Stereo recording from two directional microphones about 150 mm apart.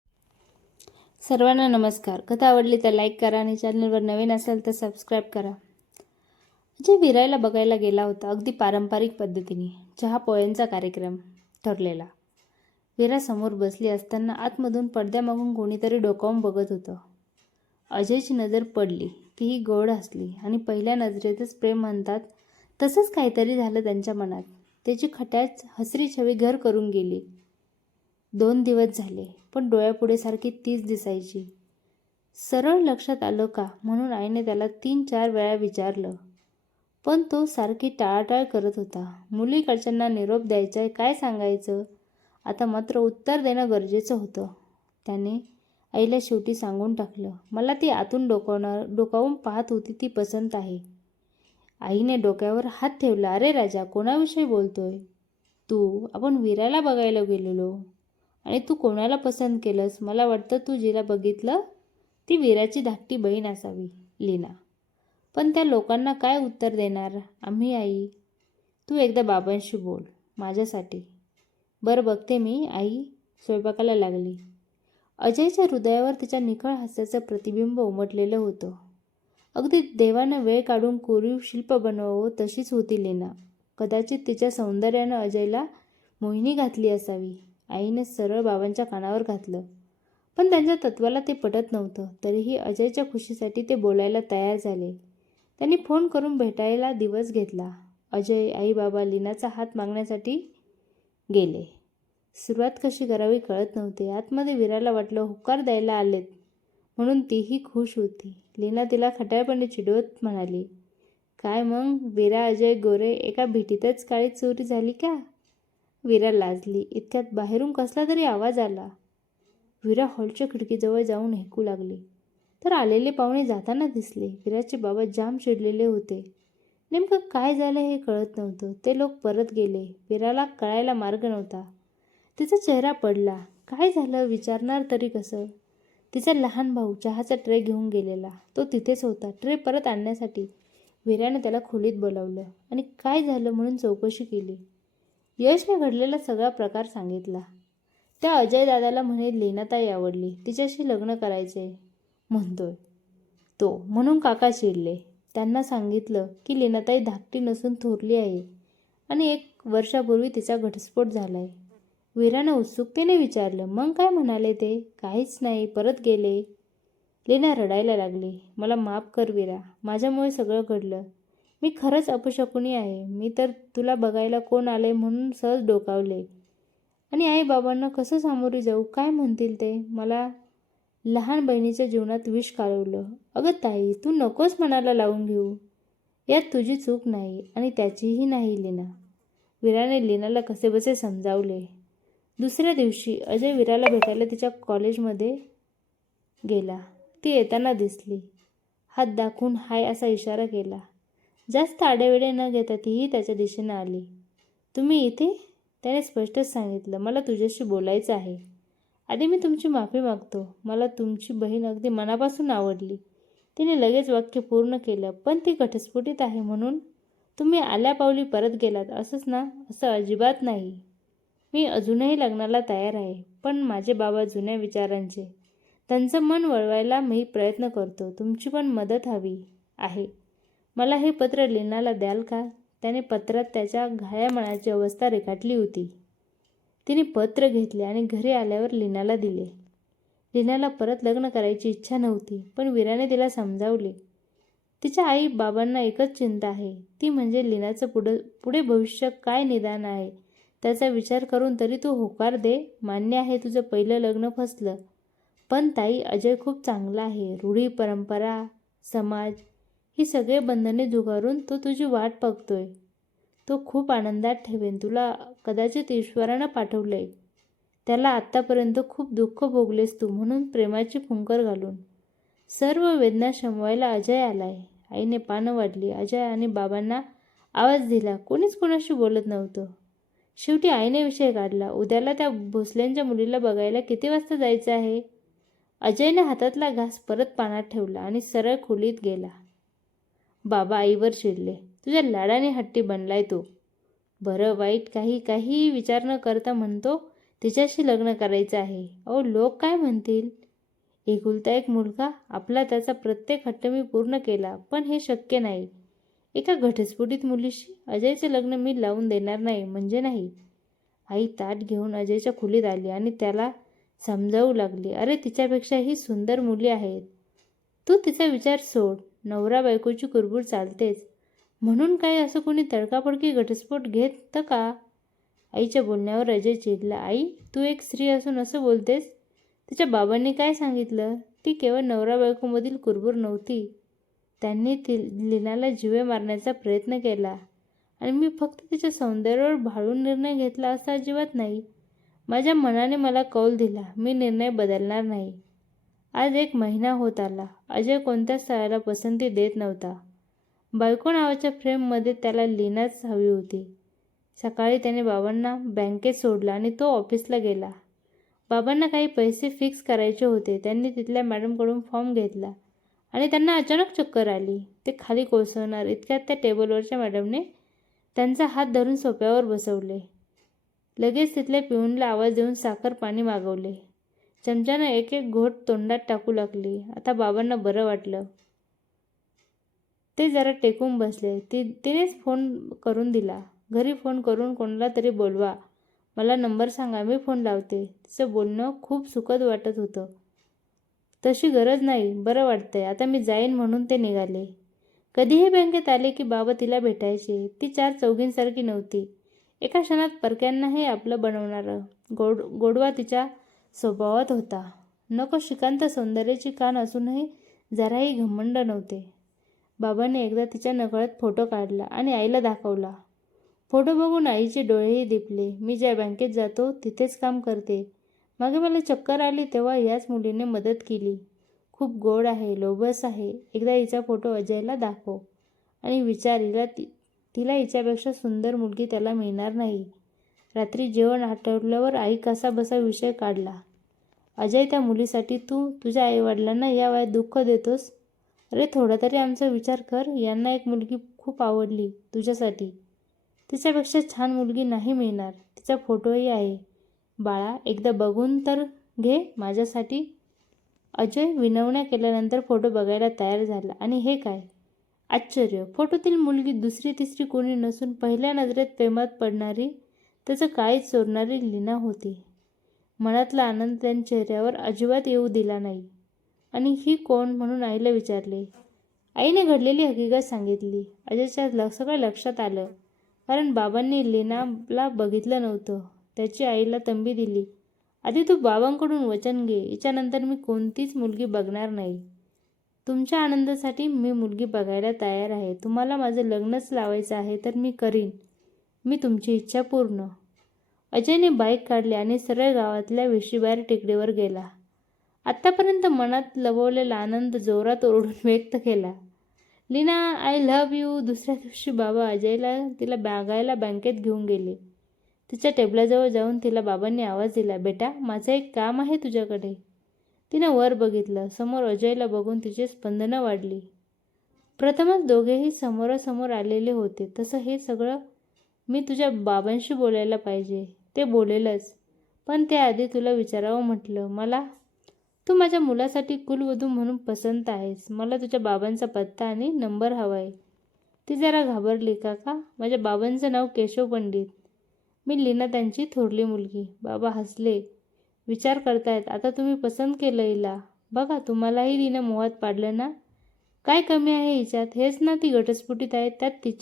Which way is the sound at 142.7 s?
25° left (ahead or behind).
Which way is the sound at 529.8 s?
10° left (ahead or behind).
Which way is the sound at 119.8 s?
20° left (ahead or behind).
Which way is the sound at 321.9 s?
10° left (ahead or behind).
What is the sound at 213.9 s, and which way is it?
A woman's voice, 15° left (ahead or behind).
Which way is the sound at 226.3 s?
10° left (ahead or behind).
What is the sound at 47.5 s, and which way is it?
A woman's voice, 20° left (ahead or behind).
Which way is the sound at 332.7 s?
10° left (ahead or behind).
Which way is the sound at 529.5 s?
Centre (ahead or behind).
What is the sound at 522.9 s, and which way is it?
A woman's voice, 10° left (ahead or behind).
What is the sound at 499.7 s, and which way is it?
Speech, 10° left (ahead or behind).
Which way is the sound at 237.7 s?
15° left (ahead or behind).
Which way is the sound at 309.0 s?
10° left (ahead or behind).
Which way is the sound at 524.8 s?
5° left (ahead or behind).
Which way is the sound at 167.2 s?
20° left (ahead or behind).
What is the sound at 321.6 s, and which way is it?
A woman's voice, centre (ahead or behind).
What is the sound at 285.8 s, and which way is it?
A woman's voice, 10° left (ahead or behind).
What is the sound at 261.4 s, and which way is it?
Speech, 10° left (ahead or behind).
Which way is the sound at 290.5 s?
10° left (ahead or behind).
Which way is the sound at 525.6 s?
5° left (ahead or behind).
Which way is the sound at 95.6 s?
15° left (ahead or behind).